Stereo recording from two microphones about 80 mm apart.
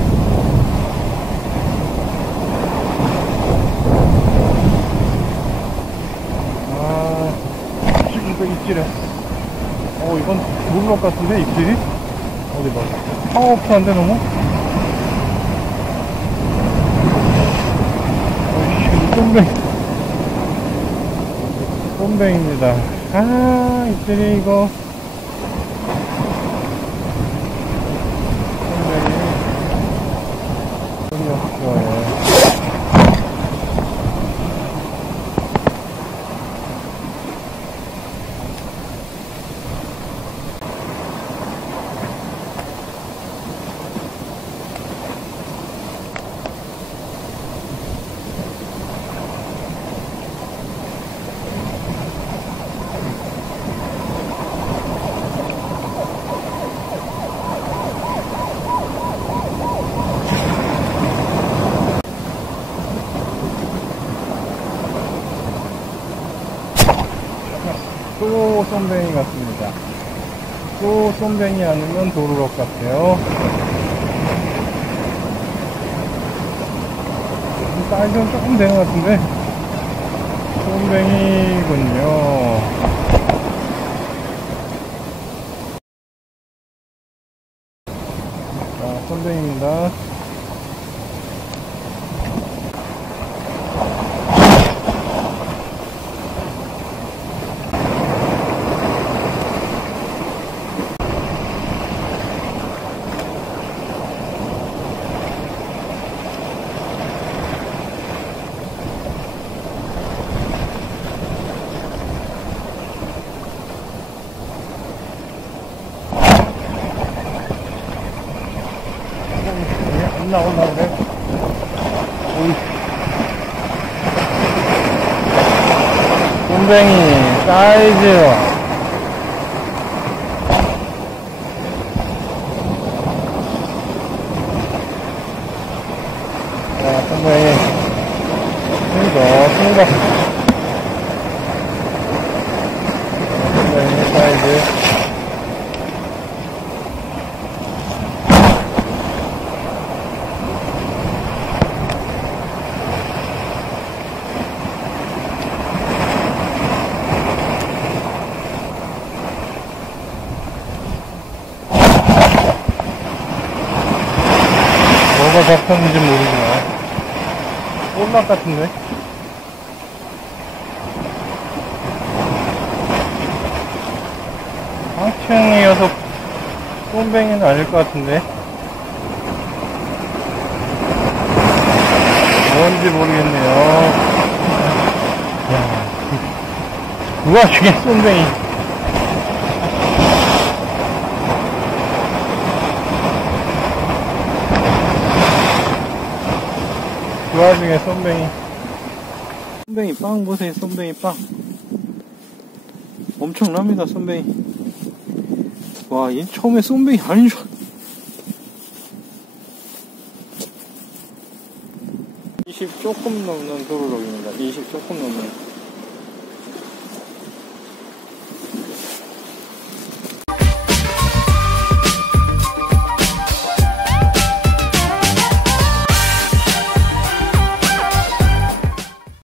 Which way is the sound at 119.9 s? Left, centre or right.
Centre.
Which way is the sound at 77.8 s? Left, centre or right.
Centre.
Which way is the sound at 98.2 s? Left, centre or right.
Centre.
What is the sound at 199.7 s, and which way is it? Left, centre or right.
Speech, centre.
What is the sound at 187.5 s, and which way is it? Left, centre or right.
Speech, centre.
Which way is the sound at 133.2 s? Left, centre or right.
Centre.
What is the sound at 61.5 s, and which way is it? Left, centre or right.
Waves, centre.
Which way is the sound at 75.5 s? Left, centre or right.
Centre.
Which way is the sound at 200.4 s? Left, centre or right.
Centre.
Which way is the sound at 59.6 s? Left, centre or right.
Centre.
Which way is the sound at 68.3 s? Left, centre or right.
Centre.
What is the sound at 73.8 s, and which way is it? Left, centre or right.
Vehicle, centre.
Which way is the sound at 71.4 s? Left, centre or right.
Centre.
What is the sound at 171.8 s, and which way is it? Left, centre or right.
Vehicle, centre.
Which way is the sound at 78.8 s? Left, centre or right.
Centre.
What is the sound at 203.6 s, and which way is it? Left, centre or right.
Speech, centre.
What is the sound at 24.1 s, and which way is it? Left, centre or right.
Speech, centre.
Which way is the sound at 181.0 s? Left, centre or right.
Centre.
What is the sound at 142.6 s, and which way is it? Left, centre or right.
Vehicle, left.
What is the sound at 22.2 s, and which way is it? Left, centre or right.
Speech, centre.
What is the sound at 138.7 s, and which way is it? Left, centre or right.
Vehicle, centre.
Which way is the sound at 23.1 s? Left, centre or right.
Centre.